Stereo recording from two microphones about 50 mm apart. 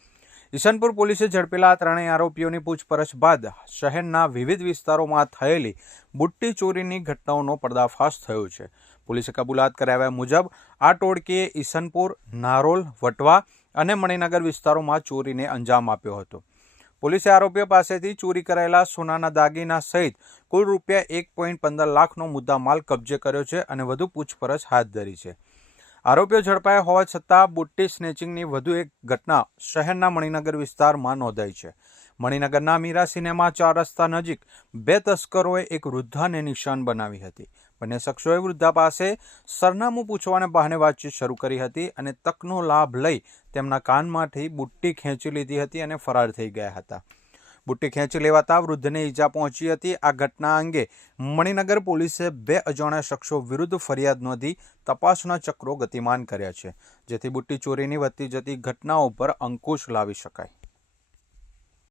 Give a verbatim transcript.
ઈશનપુર પોલીસે ઝડપેલા ત્રણેય આરોપીઓની પૂછપરછ બાદ શહેરના વિવિધ વિસ્તારોમાં થયેલી બુટ્ટી ચોરીની ઘટનાઓનો પર્દાફાશ થયો છે। પોલીસે કબૂલાત કરાવ્યા મુજબ આ ટોળકીએ ઈશનપુર, નારોલ, વટવા અને મણિનગર વિસ્તારોમાં ચોરીને અંજામ આપ્યો હતો। પોલીસે આરોપીઓ પાસેથી ચોરી કરાયેલા સોનાના દાગીના સહિત કુલ રૂપિયા એક પોઈન્ટ પંદર લાખનો મુદ્દામાલ કબજે કર્યો છે અને વધુ પૂછપરછ હાથ ધરી છે। આરોપીઓ ઝડપાયા હોવા છતાં બુટ્ટી સ્નેચિંગની વધુ એક ઘટના શહેરના મણિનગર વિસ્તારમાં નોંધાઈ છે। મણિનગરના મીરા સિનેમા ચાર રસ્તા નજીક બે તસ્કરોએ એક વૃદ્ધાને નિશાન બનાવી હતી। બંને શખ્સોએ વૃદ્ધા પાસે સરનામું પૂછવાને બહાને વાતચીત શરૂ કરી હતી અને તકનો લાભ લઈ તેમના કાનમાંથી બુટ્ટી ખેંચી લીધી હતી અને ફરાર થઈ ગયા હતા। બુટ્ટી ખેંચી લેવાતા વૃદ્ધને ઈજા પહોંચી હતી। આ ઘટના અંગે મણિનગર પોલીસે બે અજાણ્યા શખ્સો વિરુદ્ધ ફરિયાદ નોંધી તપાસના ચક્રો ગતિમાન કર્યા છે, જેથી બુટ્ટી ચોરીની વધતી જતી ઘટનાઓ પર અંકુશ લાવી શકાય।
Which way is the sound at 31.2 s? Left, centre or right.
Left.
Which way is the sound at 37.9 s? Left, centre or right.
Left.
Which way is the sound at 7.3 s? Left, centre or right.
Left.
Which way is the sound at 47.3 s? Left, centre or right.
Left.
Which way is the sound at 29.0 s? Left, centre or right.
Left.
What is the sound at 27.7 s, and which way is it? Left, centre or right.
Speech, left.